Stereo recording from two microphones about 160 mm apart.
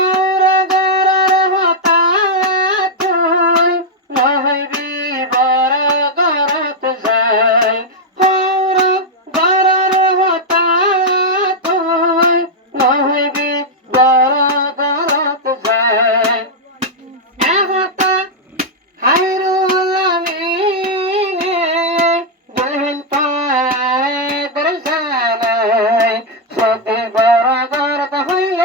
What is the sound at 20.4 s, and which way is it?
Music, 35° right (ahead or behind).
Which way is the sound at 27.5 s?
90° right.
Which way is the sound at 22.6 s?
45° right (ahead or behind).